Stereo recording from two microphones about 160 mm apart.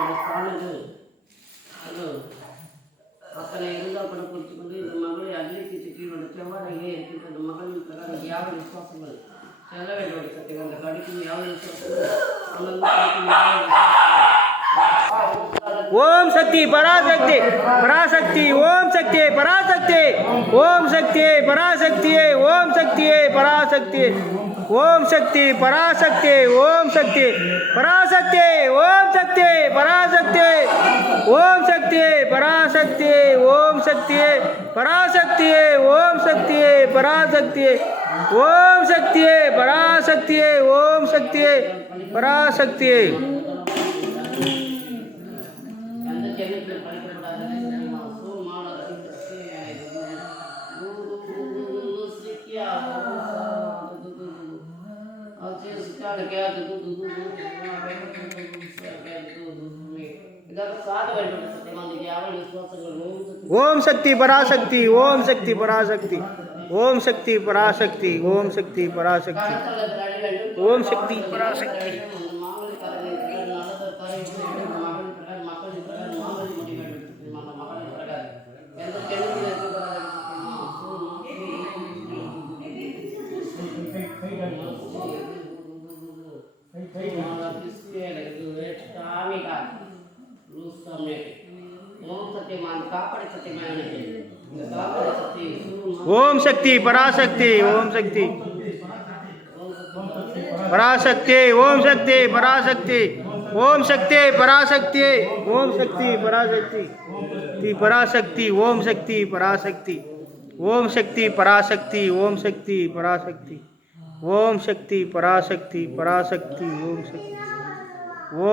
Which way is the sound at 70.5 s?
10° right (ahead or behind).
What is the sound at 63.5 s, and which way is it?
A man's voice, 20° right (ahead or behind).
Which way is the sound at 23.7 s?
15° right (ahead or behind).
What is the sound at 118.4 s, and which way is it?
A man's voice, 10° right (ahead or behind).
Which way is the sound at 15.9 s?
15° right (ahead or behind).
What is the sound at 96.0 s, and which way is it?
A man's voice, 10° right (ahead or behind).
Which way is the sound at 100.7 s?
10° right (ahead or behind).